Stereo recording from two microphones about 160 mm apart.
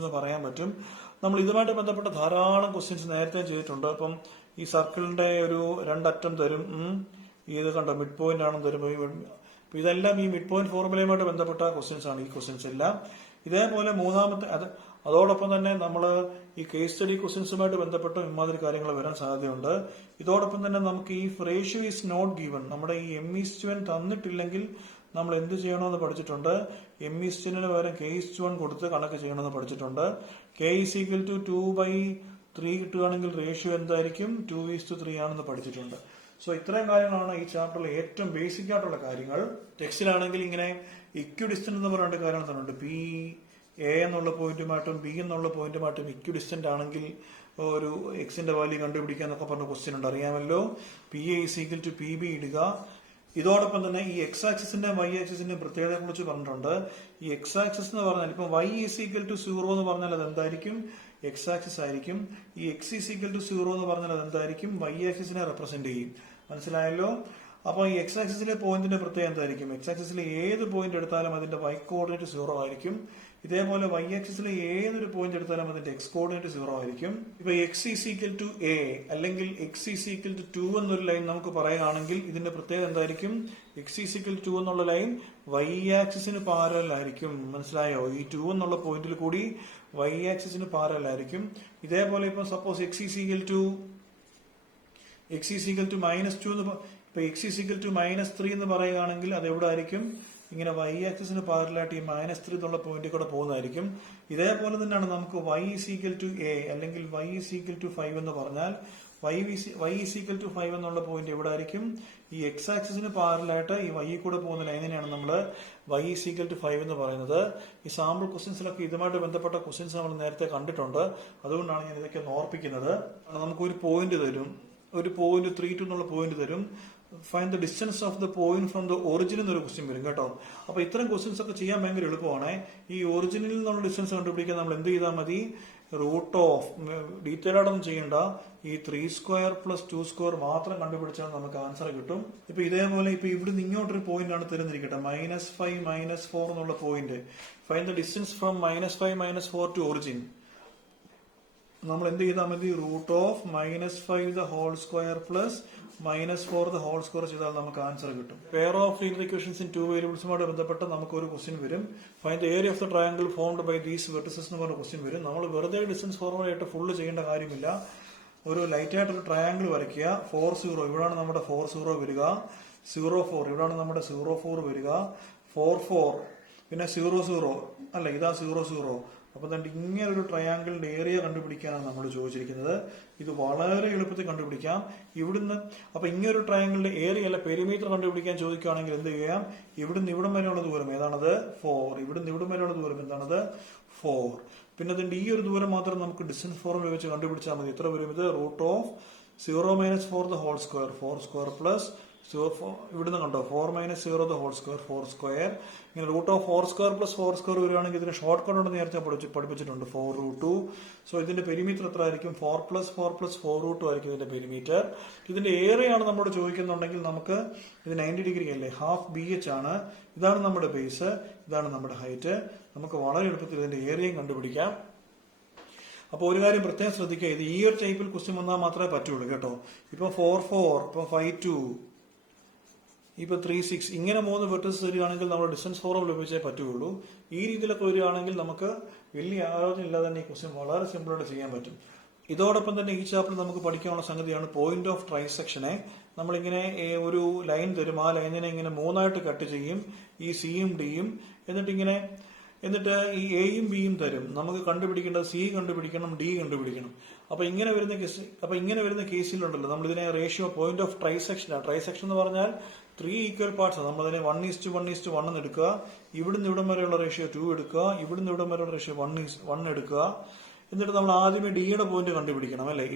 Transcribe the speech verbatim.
എന്ന് പറയാൻ പറ്റും. നമ്മൾ ഇതുമായിട്ട് ബന്ധപ്പെട്ട ധാരാളം ക്വസ്റ്റ്യൻസ് നേരത്തെ ചെയ്തിട്ടുണ്ട്. അപ്പം ഈ സർക്കിളിന്റെ ഒരു രണ്ടറ്റം തരും, ഇത് കണ്ടോ മിഡ് പോയിന്റ് ആണെന്ന് തരും. ഇതെല്ലാം ഈ മിഡ് പോയിന്റ് ഫോർമുലയുമായിട്ട് ബന്ധപ്പെട്ട ക്വസ്റ്റ്യൻസ് ആണ് ഈ ക്വസ്റ്റ്യൻസ് എല്ലാം. ഇതേപോലെ മൂന്നാമത്തെ അത് അതോടൊപ്പം തന്നെ നമ്മൾ ഈ കേസ് സ്റ്റഡി ക്വസ്റ്റ്യൻസുമായിട്ട് ബന്ധപ്പെട്ട ഇമാതിരി കാര്യങ്ങൾ വരാൻ സാധ്യതയുണ്ട്. ഇതോടൊപ്പം തന്നെ നമുക്ക് ഈ റേഷ്യോ ഈസ് നോട്ട് ഗീവൺ, നമ്മുടെ ഈ എം ഈസ് ടു എൻ തന്നിട്ടില്ലെങ്കിൽ നമ്മൾ എന്ത് ചെയ്യണമെന്ന് പഠിച്ചിട്ടുണ്ട്. എം ഈസ് ടു എന്നിന് പകരം കെ ഈസ് ടു വൺ കൊടുത്ത് കണക്ക് ചെയ്യണമെന്ന് പഠിച്ചിട്ടുണ്ട്. K is equal to to by three കിട്ടുകയാണെങ്കിൽ റേഷ്യോ എന്തായിരിക്കും, ടു ഈസ് ടു ത്രീ ആണെന്ന് പഠിച്ചിട്ടുണ്ട്. സോ ഇത്രയും കാര്യങ്ങളാണ് ഈ ചാപ്റ്ററിലെ ഏറ്റവും ബേസിക് ആയിട്ടുള്ള കാര്യങ്ങൾ. ടെക്സ്റ്റിലാണെങ്കിൽ ഇങ്ങനെ ഇക്വിഡിസ്റ്റന്റ് എന്ന് പറയുന്ന കാര്യങ്ങൾ തന്നിട്ടുണ്ട്. പി എ എന്നുള്ള പോയിന്റുമായിട്ടും ബി എന്നുള്ള പോയിന്റുമായിട്ടും ഇക്വിഡിസ്റ്റന്റ് ആണെങ്കിൽ ഒരു എക്സിന്റെ വാല്യൂ കണ്ടുപിടിക്കുക എന്നൊക്കെ പറഞ്ഞ ക്വസ്റ്റ്യൻ ഉണ്ട്, അറിയാമല്ലോ. P A is equal to P B ഇടുക. ഇതോടൊപ്പം തന്നെ ഈ എക്സ് ആക്സിസിന്റെയും വൈ ആക്സിസിന്റെയും പ്രത്യേകതയെ കുറിച്ച് പറഞ്ഞിട്ടുണ്ട്. ഈ എക്സ് ആക്സിസ് എന്ന് പറഞ്ഞാൽ ഇപ്പൊ Y is equal to zero എന്ന് പറഞ്ഞാൽ അത് എന്തായിരിക്കും, എക്സ് ആക്സിസ് ആയിരിക്കും. ഈ X is equal to zero എന്ന് പറഞ്ഞാൽ അത് എന്തായിരിക്കും, വൈ ആക്സിസിനെ റെപ്രസെന്റ് ചെയ്യും. മനസ്സിലായല്ലോ. അപ്പൊ ഈ എക്സ് ആക്സിസിലെ പോയിന്റിന്റെ പ്രത്യേകത എന്തായിരിക്കും, എക്സ് ആക്സിസിലെ ഏത് പോയിന്റ് എടുത്താലും അതിന്റെ വൈ കോർഡിനേറ്റ് സീറോ ആയിരിക്കും. ഇതേപോലെ വൈ ആക്സിസിലെ ഏതൊരു പോയിന്റ് എടുത്താലും അതിന്റെ എക്സ് കോർഡിനേറ്റ് സീറോ ആയിരിക്കും. ഇപ്പൊ X is equal to A അല്ലെങ്കിൽ X is equal to to എന്നൊരു ലൈൻ നമുക്ക് പറയുകയാണെങ്കിൽ ഇതിന്റെ പ്രത്യേകത എന്തായിരിക്കും, എക്സ് ഈസ് ഈക്വൽ ടു എന്നുള്ള ലൈൻ വൈ ആക്സിസിന് പാരലൽ ആയിരിക്കും. മനസ്സിലായോ. ഈ ടു എന്നുള്ള പോയിന്റിൽ കൂടി വൈ ആക്സിസിന് പാരലൽ ആയിരിക്കും. ഇതേപോലെ ഇപ്പൊ suppose X is equal to X is equal to minus two എന്ന് ഇപ്പൊ X is equal to minus three എന്ന് പറയുകയാണെങ്കിൽ അത് എവിടെ ആയിരിക്കും, ഇങ്ങനെ വൈ ആക്സിസിന് പാരലായിട്ട് ഈ മൈനസ് ത്രീ എന്നുള്ള പോയിന്റിൽ കൂടെ പോകുന്നതായിരിക്കും. ഇതേപോലെ തന്നെയാണ് നമുക്ക് Y is equal to A അല്ലെങ്കിൽ Y is equal to five എന്ന് പറഞ്ഞാൽ Y Y is equal to five എന്നുള്ള പോയിന്റ് എവിടെ ആയിരിക്കും, ഈ എക്സ് ആക്സിസിന് പാരലായിട്ട് ഈ വൈ കൂടെ പോകുന്ന ലൈനിനെയാണ് നമ്മൾ Y is equal to five എന്ന് പറയുന്നത്. ഈ സാമ്പിൾ ക്വസ്റ്റ്യൻസിലൊക്കെ ഇതുമായിട്ട് ബന്ധപ്പെട്ട ക്വസ്റ്റ്യൻസ് നമ്മൾ നേരത്തെ കണ്ടിട്ടുണ്ട്. അതുകൊണ്ടാണ് ഞാൻ ഇതൊക്കെ ഓർപ്പിക്കുന്നത്. നമുക്കൊരു പോയിന്റ് തരും, ഒരു പോയിന്റ് ത്രീ ടു എന്നുള്ള പോയിന്റ് തരും. Find the distance of the point from the origin എന്നൊരു ക്വസ്റ്റ്യൻ വരും കേട്ടോ. അപ്പൊ ഇത്തരം ക്വസ്റ്റ്യൻസ് ഒക്കെ ചെയ്യാൻ ഭയങ്കര എളുപ്പമാണ്. ഈ ഒറിജിനിൽ നിന്നുള്ള ഡിസ്റ്റൻസ് കണ്ടുപിടിക്കാൻ നമ്മൾ എന്ത് ചെയ്താൽ മതി, റൂട്ട് ഓഫ് ഡീറ്റെയിൽ ആയിട്ടൊന്നും ചെയ്യണ്ട, ഈ three square plus two square മാത്രം കണ്ടുപിടിച്ചാൽ നമുക്ക് ആൻസർ കിട്ടും. ഇപ്പൊ ഇതേപോലെ ഇപ്പൊ ഇവിടുന്ന് ഇങ്ങോട്ടൊരു പോയിന്റ് ആണ് തരുന്നിരിക്കട്ടെ, മൈനസ് ഫൈവ് മൈനസ് ഫോർ എന്നുള്ള point. Find the distance from minus five minus four to origin. നമ്മൾ എന്ത് ചെയ്താൽ മതി, root of minus five the whole square plus minus for the whole square ചെയ്താൽ നമുക്ക് ആൻസർ കിട്ടും. Pair of linear equations in to വേരിയബിൾസുമായി ബന്ധപ്പെട്ട് നമുക്ക് ഒരു ക്വസ്റ്റ്യൻ വരും. Find the area of the triangle formed by these vertices എന്ന് പറഞ്ഞ question വരും. നമ്മൾ വെറുതെ ഡിസ്റ്റൻസ് ഫോർമുല ആയിട്ട് ഫുള്ള് ചെയ്യേണ്ട കാര്യമില്ല. ഒരു ലൈറ്റ് ആയിട്ടൊരു ട്രയാങ്കിൾ വരയ്ക്കുക. ഫോർ സീറോ ഇവിടാണ് നമ്മുടെ ഫോർ സീറോ വരിക, സീറോ ഫോർ ഇവിടാണ് നമ്മുടെ സീറോ ഫോർ വരിക, ഫോർ ഫോർ പിന്നെ സീറോ സീറോ അല്ല ഇതാ സീറോ സീറോ. അപ്പൊ തന്നെ ഇങ്ങനെ ഒരു ട്രയാങ്കിളിന്റെ ഏരിയ കണ്ടുപിടിക്കാനാണ് നമ്മൾ ചോദിച്ചിരിക്കുന്നത്. ഇത് വളരെ എളുപ്പത്തിൽ കണ്ടുപിടിക്കാം ഇവിടുന്ന്. അപ്പൊ ഇങ്ങനെ ഒരു ട്രയാങ്കിളിന്റെ ഏരിയ അല്ല പെരിമീറ്റർ കണ്ടുപിടിക്കാൻ ചോദിക്കുകയാണെങ്കിൽ എന്ത് ചെയ്യാം, ഇവിടുന്ന് ഇവിടം വരെയുള്ള ദൂരം ഏതാണത്, ഫോർ. ഇവിടുന്ന് ഇവിടം വരെയുള്ള ദൂരം എന്താണത്, ഫോർ. പിന്നെ അതിന്റെ ഈ ഒരു ദൂരം മാത്രം നമുക്ക് ഡിസ്റ്റൻസ് ഫോർമുല വെച്ച് കണ്ടുപിടിച്ചാൽ മതി. എത്ര വരും ഇത്, root of zero minus for the whole square, four square plus ഇവിടുന്ന് കണ്ടോ four minus zero the whole square, four square. ഇങ്ങനെ root of four square plus four square വരികയാണെങ്കിൽ ഇതിന് ഷോർട്ട് കട്ട് ഉണ്ടെന്ന് നേരത്തെ പഠിപ്പിച്ചിട്ടുണ്ട്, ഫോർ റൂട്ട് ടു. സോ ഇതിന്റെ perimeter എത്ര ആയിരിക്കും, four plus four plus four root two ആയിരിക്കും ഇതിന്റെ പെരിമീറ്റർ. ഇതിന്റെ ഏരിയയാണ് നമ്മളോട് ചോദിക്കുന്നുണ്ടെങ്കിൽ നമുക്ക് ഇത് നയൻറ്റി ഡിഗ്രി അല്ലേ, ഹാഫ് ബി എച്ച് ആണ്. ഇതാണ് നമ്മുടെ ബേസ്, ഇതാണ് നമ്മുടെ ഹൈറ്റ്. നമുക്ക് വളരെ എളുപ്പത്തിൽ ഇതിന്റെ ഏരിയയും കണ്ടുപിടിക്കാം. അപ്പൊ ഒരു കാര്യം പ്രത്യേകം ശ്രദ്ധിക്കുക, ഇത് ഈ ഒരു ടൈപ്പിൽ ക്വസ്റ്റ്യൻ വന്നാൽ മാത്രമേ പറ്റുള്ളൂ കേട്ടോ. ഇപ്പൊ ഫോർ ഫോർ ഇപ്പൊ ഫൈവ് ടു ഇപ്പൊ ത്രീ സിക്സ് ഇങ്ങനെ മൂന്ന് വെർട്ടിസസ് വരികയാണെങ്കിൽ നമ്മൾ ഡിസ്റ്റൻസ് ഫോർമുല ഉപയോഗിച്ചേ പറ്റുള്ളൂ. ഈ രീതിയിലൊക്കെ വരികയാണെങ്കിൽ നമുക്ക് വലിയ ആലോചന ഇല്ലാതെ തന്നെ ഈ ക്വസ്റ്റ്യൻ വളരെ സിമ്പിളായിട്ട് ചെയ്യാൻ പറ്റും. ഇതോടൊപ്പം തന്നെ ഈ ചാപ്റ്ററിൽ നമുക്ക് പഠിക്കാനുള്ള സംഗതിയാണ് പോയിന്റ് ഓഫ് ട്രൈസെക്ഷനെ. നമ്മളിങ്ങനെ ഒരു ലൈൻ തരും, ആ ലൈനിനെ ഇങ്ങനെ മൂന്നായിട്ട് കട്ട് ചെയ്യും, ഈ സിയും ഡിയും. എന്നിട്ട് ഇങ്ങനെ എന്നിട്ട് ഈ എയും ബിയും തരും. നമുക്ക് കണ്ടുപിടിക്കേണ്ടത് സി കണ്ടുപിടിക്കണം, ഡി കണ്ടുപിടിക്കണം. അപ്പൊ ഇങ്ങനെ വരുന്ന കേസ് അപ്പൊ ഇങ്ങനെ വരുന്ന കേസിലുണ്ടല്ലോ നമ്മൾ ഇതിനെ റേഷ്യോ പോയിന്റ് ഓഫ് ട്രൈസെക്ഷനാണ്. ട്രൈസെക്ഷൻ എന്ന് പറഞ്ഞാൽ ത്രീ ഈക്വൽ പാർട്സ്. നമ്മളതിനെ one is to one is to one എന്ന് എടുക്കുക, ഇവിടുന്ന് ഇവിടം വരെയുള്ള റേഷ്യോ ടു എടുക്കുക, ഇവിടുന്ന് ഇവിടം വരെയുള്ള റേഷ്യോ വൺ ഈസ് വൺ എടുക്കുക. എന്നിട്ട് നമ്മൾ ആദ്യമേ ഡിയുടെ പോയിന്റ് കണ്ടുപിടിക്കണം അല്ലെ.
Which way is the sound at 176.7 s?
55° right (ahead or behind).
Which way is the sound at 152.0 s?
50° right (ahead or behind).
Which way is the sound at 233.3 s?
45° right (ahead or behind).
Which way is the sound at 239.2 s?
55° right (ahead or behind).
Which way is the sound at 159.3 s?
40° right (ahead or behind).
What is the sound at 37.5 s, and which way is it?
Speech, 55° right (ahead or behind).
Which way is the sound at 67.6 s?
50° right (ahead or behind).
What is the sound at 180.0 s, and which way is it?
Speech, 55° right (ahead or behind).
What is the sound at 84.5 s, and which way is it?
Speech, 40° right (ahead or behind).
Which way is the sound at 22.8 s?
40° right (ahead or behind).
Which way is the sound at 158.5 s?
35° right (ahead or behind).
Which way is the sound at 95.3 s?
55° right (ahead or behind).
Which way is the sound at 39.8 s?
50° right (ahead or behind).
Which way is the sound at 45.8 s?
45° right (ahead or behind).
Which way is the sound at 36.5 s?
65° right (ahead or behind).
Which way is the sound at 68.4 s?
50° right (ahead or behind).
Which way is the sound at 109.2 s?
45° right (ahead or behind).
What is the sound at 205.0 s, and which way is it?
Speech, 50° right (ahead or behind).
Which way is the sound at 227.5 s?
45° right (ahead or behind).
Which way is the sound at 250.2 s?
40° right (ahead or behind).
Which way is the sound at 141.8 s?
55° right (ahead or behind).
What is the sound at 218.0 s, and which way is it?
Speech, 45° right (ahead or behind).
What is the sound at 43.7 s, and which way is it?
A man's voice, 55° right (ahead or behind).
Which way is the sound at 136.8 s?
45° right (ahead or behind).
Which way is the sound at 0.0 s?
40° right (ahead or behind).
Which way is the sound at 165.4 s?
45° right (ahead or behind).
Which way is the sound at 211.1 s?
50° right (ahead or behind).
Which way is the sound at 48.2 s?
45° right (ahead or behind).